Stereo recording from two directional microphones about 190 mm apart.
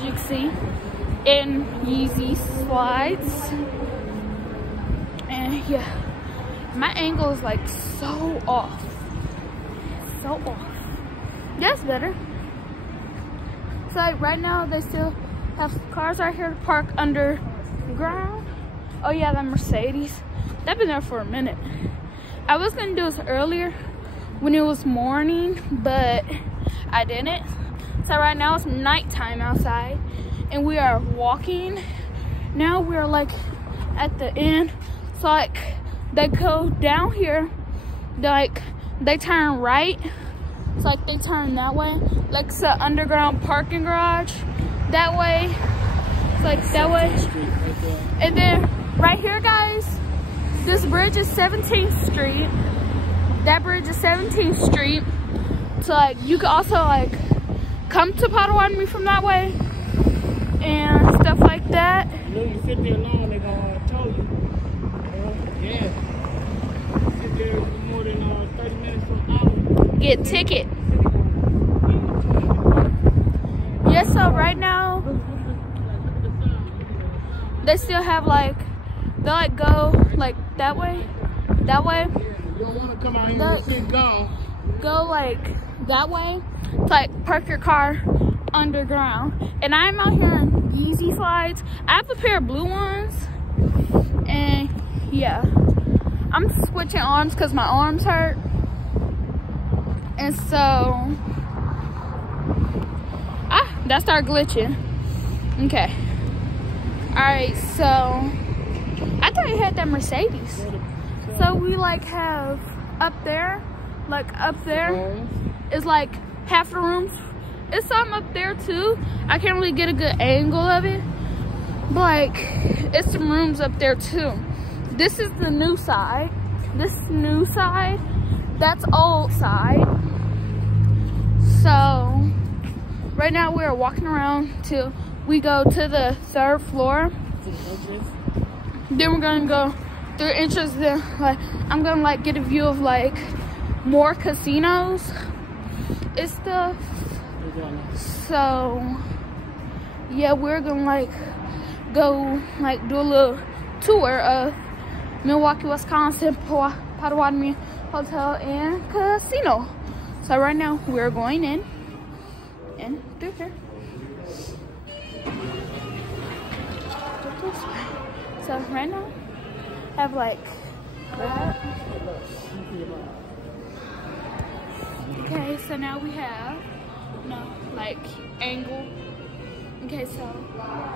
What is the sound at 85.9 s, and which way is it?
A woman's voice, 25° right (ahead or behind).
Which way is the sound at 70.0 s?
Centre (ahead or behind).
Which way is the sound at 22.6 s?
5° left (ahead or behind).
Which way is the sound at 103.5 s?
5° left (ahead or behind).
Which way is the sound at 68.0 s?
40° right (ahead or behind).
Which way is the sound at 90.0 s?
25° left (ahead or behind).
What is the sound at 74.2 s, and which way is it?
A woman's voice, 10° left (ahead or behind).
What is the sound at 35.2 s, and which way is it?
A woman's voice, 5° left (ahead or behind).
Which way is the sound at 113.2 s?
10° left (ahead or behind).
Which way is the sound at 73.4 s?
5° left (ahead or behind).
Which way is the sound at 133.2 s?
Centre (ahead or behind).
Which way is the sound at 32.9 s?
20° left (ahead or behind).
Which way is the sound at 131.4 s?
Centre (ahead or behind).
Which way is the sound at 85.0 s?
10° right (ahead or behind).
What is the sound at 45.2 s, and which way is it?
Vehicle, centre (ahead or behind).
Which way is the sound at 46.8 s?
30° right (ahead or behind).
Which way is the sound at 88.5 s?
40° left (ahead or behind).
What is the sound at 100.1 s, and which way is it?
A woman's voice, centre (ahead or behind).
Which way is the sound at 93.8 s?
Centre (ahead or behind).